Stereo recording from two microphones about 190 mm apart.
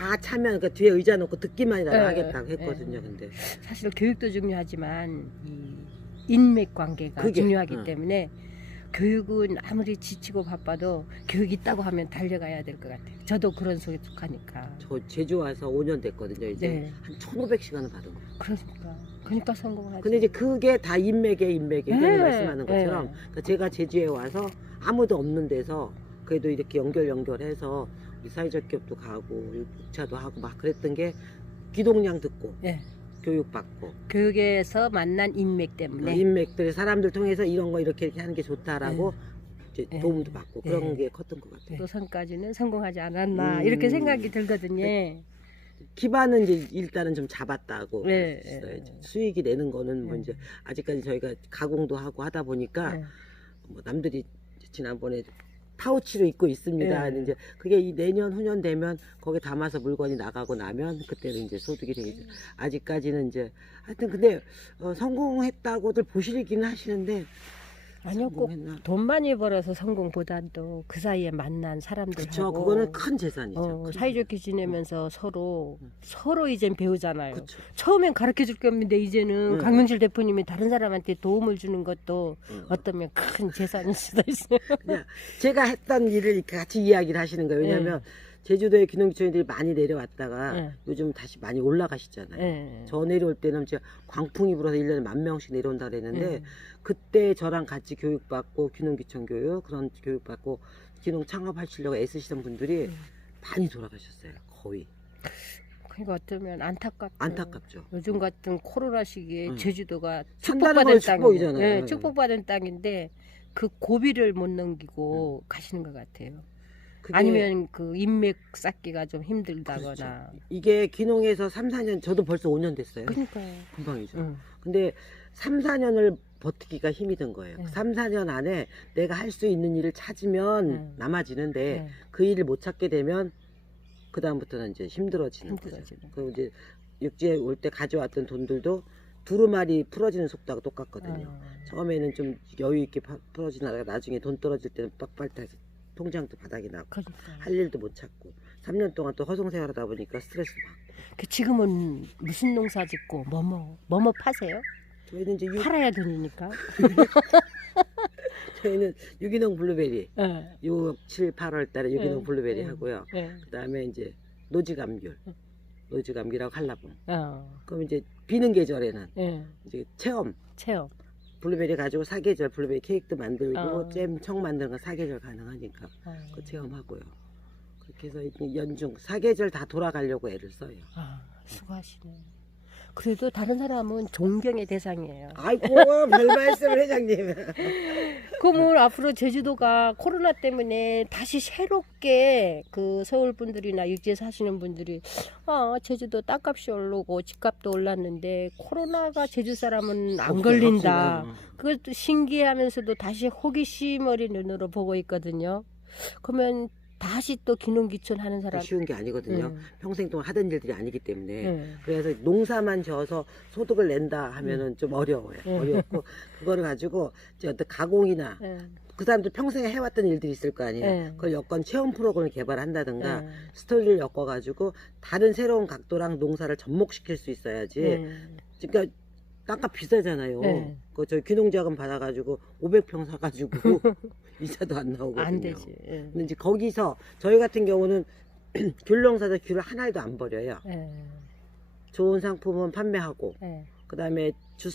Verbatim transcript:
다 차면 그 뒤에 의자 놓고 듣기만이라도 네, 하겠다고 했거든요. 네. 근데 사실 교육도 중요하지만 이 인맥 관계가 그게, 중요하기 어. 때문에 교육은 아무리 지치고 바빠도 교육 있다고 하면 달려가야 될 것 같아요. 저도 그런 속에 속하니까. 저 제주 와서 오 년 됐거든요. 이제 네. 한 천오백 시간을 받은 거예요. 그러니까. 그러니까 성공하지. 근데 이제 그게 다 인맥의 인맥이 네. 말씀하는 것처럼 네. 그러니까 제가 제주에 와서 아무도 없는 데서 그래도 이렇게 연결 연결해서 우리 사회적 기업도 가고 육차도 하고 막 그랬던 게 기동량 듣고 네. 교육받고 교육에서 만난 인맥 때문에 인맥들 사람들 통해서 이런 거 이렇게, 이렇게 하는 게 좋다라고 네. 이제 도움도 받고 네. 그런 게 컸던 것 같아요. 도선까지는 성공하지 않았나 음. 이렇게 생각이 들거든요. 네. 기반은 이제 일단은 좀 잡았다고 네. 했어요. 네. 수익이 내는 거는 뭐 네. 이제 아직까지 저희가 가공도 하고 하다 보니까 네. 뭐 남들이 지난번에 파우치로 입고 있습니다. 네. 이제 그게 이 내년 후년 되면 거기에 담아서 물건이 나가고 나면 그때는 이제 소득이 되겠죠. 아직까지는 이제 하여튼 근데 어, 성공했다고들 보시기는 하시는데 아니요 꼭 돈 많이 벌어서 성공보다도 그 사이에 만난 사람들하고 그쵸, 그거는 큰 재산이죠. 어, 큰 사이좋게 지내면서 어. 서로 응. 서로 이젠 배우잖아요. 그쵸. 처음엔 가르쳐줄 게 없는데 이제는 응. 강명실 대표님이 다른 사람한테 도움을 주는 것도 응. 어쩌면 큰 재산일 수도 있어요. 그냥 제가 했던 일을 이렇게 같이 이야기를 하시는 거예요. 왜냐하면 네. 제주도에 귀농귀촌인들이 많이 내려왔다가 네. 요즘 다시 많이 올라가시잖아요. 네. 저 내려올 때는 제가 광풍이 불어서 일 년에 만 명씩 내려온다 그랬는데 네. 그때 저랑 같이 교육받고 귀농귀촌 교육 그런 교육받고 귀농 창업하시려고 애쓰시던 분들이 네. 많이 돌아가셨어요. 거의. 그러니까 어쩌면 안타깝죠. 안타깝죠. 요즘 같은 코로나 시기에 응. 제주도가 축복받은 땅이잖아요. 네, 축복받은 땅인데 그 고비를 못 넘기고 응. 가시는 것 같아요. 아니면 그 인맥 쌓기가 좀 힘들다거나. 그렇죠. 이게 귀농에서 삼, 사 년 저도 벌써 오 년 됐어요. 그러니까요. 금방이죠. 응. 근데 삼, 사 년을 버티기가 힘이 든 거예요. 네. 삼, 사 년 안에 내가 할 수 있는 일을 찾으면 네. 남아지는데 네. 그 일을 못 찾게 되면 그 다음부터는 이제 힘들어지는 거죠. 그리고 이제 육지에 올 때 가져왔던 돈들도 두루마리 풀어지는 속도하고 똑같거든요. 어. 처음에는 좀 여유 있게 풀어지다가 나중에 돈 떨어질 때는 빡빡해서 통장도 바닥이 나고 그러니까요. 할 일도 못 찾고 삼 년 동안 또 허송생활하다 보니까 스트레스 받고. 그 지금은 무슨 농사 짓고 뭐뭐 뭐뭐 파세요? 저희는 이제 유... 팔아야 돈이니까. 저희는 유기농 블루베리 네. 육, 칠, 팔월 달에 유기농 네. 블루베리 네. 하고요. 네. 그다음에 이제 노지감귤, 네. 노지감귤하고 한라봉. 어. 그럼 이제 비는 계절에는 네. 이제 체험. 체험. 블루베리 가지고 사계절 블루베리 케이크도 만들고 어. 잼, 청 만드는 거 사계절 가능하니까 어. 그 체험하고요. 그렇게 해서 연중 사계절 다 돌아가려고 애를 써요. 아, 수고하시네. 그래도 다른 사람은 존경의 대상이에요. 아이고 별 말씀을 회장님. 그러면 앞으로 제주도가 코로나 때문에 다시 새롭게 그 서울 분들이나 육지에 사시는 분들이 아 제주도 땅값이 오르고 집값도 올랐는데 코로나가 제주 사람은 안 걸린다. 그것도 신기하면서도 다시 호기심 어린 눈으로 보고 있거든요. 그러면 다시 또 귀농귀촌 하는 사람 쉬운 게 아니거든요. 음. 평생 동안 하던 일들이 아니기 때문에 음. 그래서 농사만 져서 소득을 낸다 하면은 음. 좀 어려워요. 음. 어렵고 그거를 가지고 이제 어떤 가공이나 음. 그 사람들 평생에 해왔던 일들이 있을 거 아니에요. 음. 그걸 여건 체험 프로그램을 개발한다든가 음. 스토리를 엮어가지고 다른 새로운 각도랑 농사를 접목시킬 수 있어야지. 음. 그러니까 땅값 비싸잖아요. 네. 그 저희 귀농자금 받아가지고 오백 평 사가지고 이자도 안 나오거든요. 안 되지. 네. 근데 이제 거기서 저희 같은 경우는 귤농사도 귤을 한 알도 안 버려요. 네. 좋은 상품은 판매하고, 네. 그 다음에 주스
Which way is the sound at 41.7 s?
55° left (ahead or behind).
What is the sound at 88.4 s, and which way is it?
Speech, 5° left (ahead or behind).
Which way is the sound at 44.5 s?
65° left (ahead or behind).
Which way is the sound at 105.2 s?
50° left (ahead or behind).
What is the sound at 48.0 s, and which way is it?
Speech, 60° left (ahead or behind).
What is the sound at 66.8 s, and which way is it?
Speech, centre (ahead or behind).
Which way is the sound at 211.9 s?
Centre (ahead or behind).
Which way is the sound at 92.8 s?
5° left (ahead or behind).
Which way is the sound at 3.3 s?
55° left (ahead or behind).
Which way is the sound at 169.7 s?
5° left (ahead or behind).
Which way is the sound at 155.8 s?
40° left (ahead or behind).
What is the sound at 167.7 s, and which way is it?
Speech, 5° left (ahead or behind).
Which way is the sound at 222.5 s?
Centre (ahead or behind).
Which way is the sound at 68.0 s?
35° left (ahead or behind).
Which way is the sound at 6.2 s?
60° left (ahead or behind).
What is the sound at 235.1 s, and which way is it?
Speech, 45° left (ahead or behind).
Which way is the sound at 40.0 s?
5° left (ahead or behind).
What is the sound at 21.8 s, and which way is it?
Speech, 55° left (ahead or behind).